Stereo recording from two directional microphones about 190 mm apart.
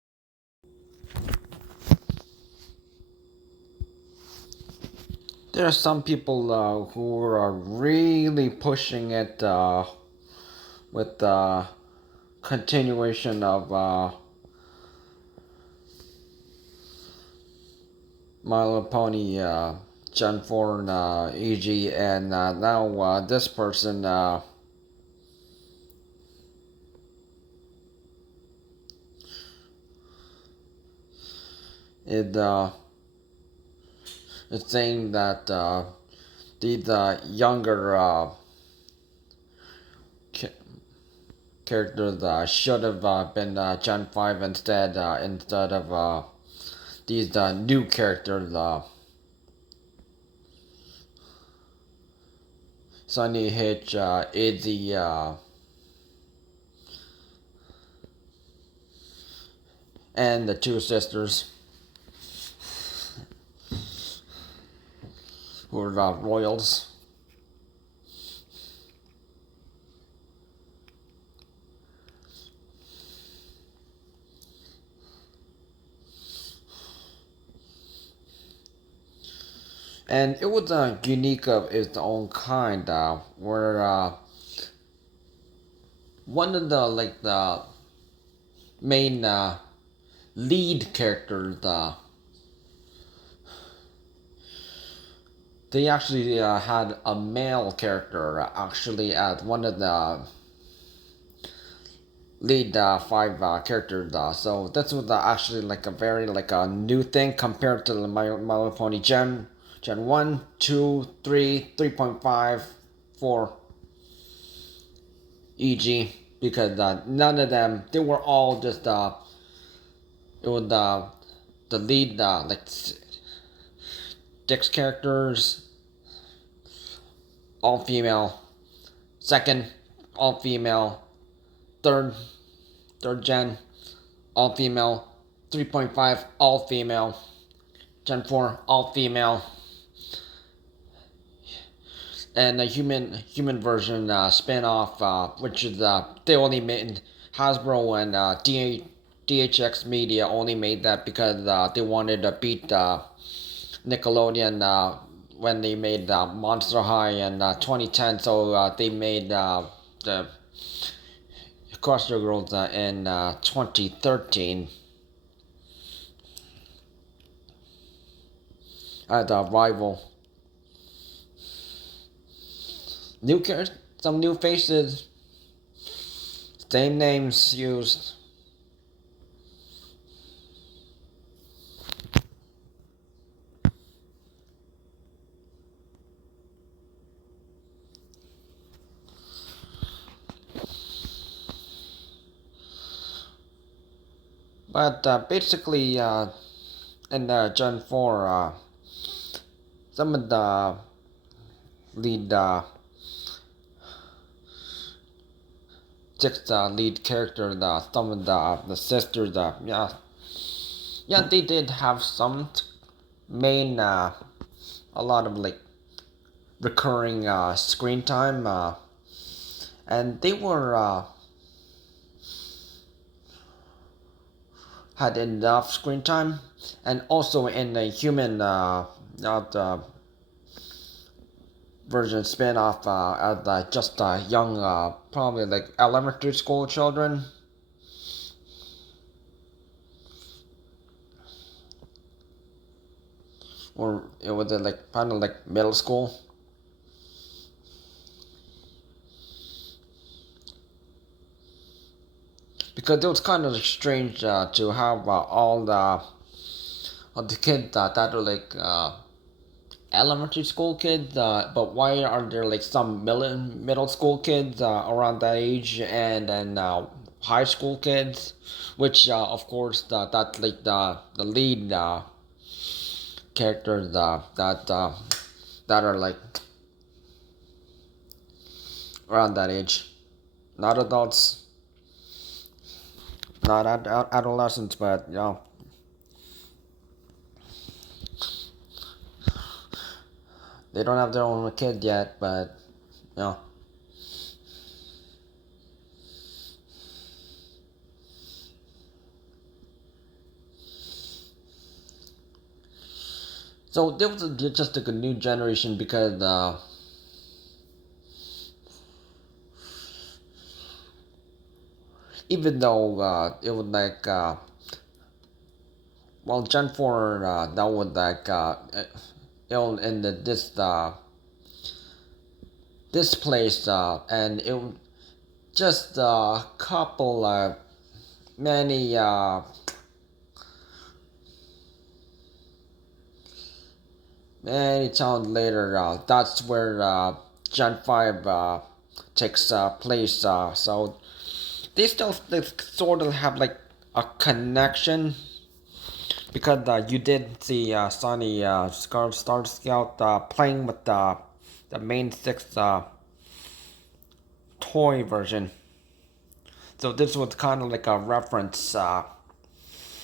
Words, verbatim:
There are some people uh, who are really pushing it uh, with the uh, continuation of uh, My Little Pony uh, Gen four uh, E G, and uh, now uh, this person uh, it uh, is saying that uh, these uh, younger uh, ca- characters uh, should have uh, been uh, Gen five instead uh, instead of uh, these uh, new characters. Uh, Sunny Hitch, uh, Izzy, uh, and the two sisters, who are uh, royals. And it was uh, unique of its own kind, uh, where uh, one of the like the main uh, lead characters, uh, they actually uh, had a male character uh, actually as one of the lead uh, five uh, characters. Uh, so this was uh, actually like a very like a new thing compared to the My, My Little Pony Gen. Gen one, two, three, three point five, four, E G, because uh, none of them, they were all just, uh, it was uh, the lead, uh, like, six characters, all female, second, all female, third, third gen, all female, three point five, all female, Gen four, all female, and a human human version uh, spin-off, uh, which is uh, they only made Hasbro and uh, D H X Media only made that because uh, they wanted to beat uh, Nickelodeon uh, when they made uh, Monster High in uh, twenty ten. So uh, they made uh, the Equestria Girls uh, in uh, twenty thirteen as a rival. New characters, some new faces, same names used. But uh, basically, uh, in uh, Gen four, uh, some of the lead uh, six uh, lead characters, uh, some of the uh, the sisters, uh, yeah, yeah, they did have some main, uh, a lot of like recurring uh, screen time, uh, and they were. Uh, had enough screen time, and also in the human, uh, not uh, version spin-off, uh, as uh, just uh, young, uh, probably like elementary school children. Or it was uh, like kind of like middle school. Because it was kind of strange uh, to have uh, all the all the kids uh, that were like uh, elementary school kids, uh, but why are there like some middle middle school kids uh, around that age, and then uh, high school kids, which uh, of course uh, that's like the the lead uh, characters uh, that uh, that are like around that age, not adults. Not ad- ad- adolescents, but you know. They don't have their own kid yet, but you know. So there was a, just like a new generation because uh, even though uh, it was like, uh, well, Gen four, uh, that was like, uh, it was in the, this, uh, this place, uh, and it was just a couple, uh, many, uh, many times later, uh, that's where, uh, Gen five, uh, takes, uh, place, uh, so, they still they sort of have like a connection because uh, you did see uh, Sonny uh, Star Star Scout uh, playing with the the main six uh, toy version. So this was kind of like a reference uh,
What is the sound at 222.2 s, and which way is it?
Snort, 45° left (ahead or behind).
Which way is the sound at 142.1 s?
20° left (ahead or behind).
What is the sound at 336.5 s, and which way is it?
Speech, 35° right (ahead or behind).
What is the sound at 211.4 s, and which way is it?
Speech, 25° left (ahead or behind).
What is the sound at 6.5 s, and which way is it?
Speech, 5° left (ahead or behind).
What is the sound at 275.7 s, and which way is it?
Speech, 15° left (ahead or behind).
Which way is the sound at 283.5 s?
5° left (ahead or behind).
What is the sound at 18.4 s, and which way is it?
Speech, 5° left (ahead or behind).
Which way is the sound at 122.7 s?
15° left (ahead or behind).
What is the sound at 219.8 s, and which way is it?
Speech, 15° left (ahead or behind).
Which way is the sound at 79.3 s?
10° left (ahead or behind).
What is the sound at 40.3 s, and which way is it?
Throat clearing, 30° right (ahead or behind).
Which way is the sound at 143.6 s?
15° left (ahead or behind).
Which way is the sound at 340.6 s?
15° left (ahead or behind).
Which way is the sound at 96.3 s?
10° left (ahead or behind).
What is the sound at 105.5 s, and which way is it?
Speech, 10° left (ahead or behind).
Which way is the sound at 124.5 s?
15° left (ahead or behind).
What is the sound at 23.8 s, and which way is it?
Speech, 5° left (ahead or behind).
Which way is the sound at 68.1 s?
40° left (ahead or behind).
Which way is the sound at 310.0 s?
20° left (ahead or behind).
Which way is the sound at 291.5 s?
15° left (ahead or behind).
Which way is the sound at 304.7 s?
30° right (ahead or behind).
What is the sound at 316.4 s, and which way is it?
Speech, 15° left (ahead or behind).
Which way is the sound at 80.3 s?
10° left (ahead or behind).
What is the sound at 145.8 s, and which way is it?
Speech, 15° left (ahead or behind).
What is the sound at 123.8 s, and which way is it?
Gasp, 15° left (ahead or behind).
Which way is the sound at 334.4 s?
35° right (ahead or behind).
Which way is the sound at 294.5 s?
15° left (ahead or behind).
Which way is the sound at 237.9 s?
45° left (ahead or behind).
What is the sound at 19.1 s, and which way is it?
Speech, 30° right (ahead or behind).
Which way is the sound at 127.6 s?
15° left (ahead or behind).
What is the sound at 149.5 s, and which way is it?
Speech, 15° left (ahead or behind).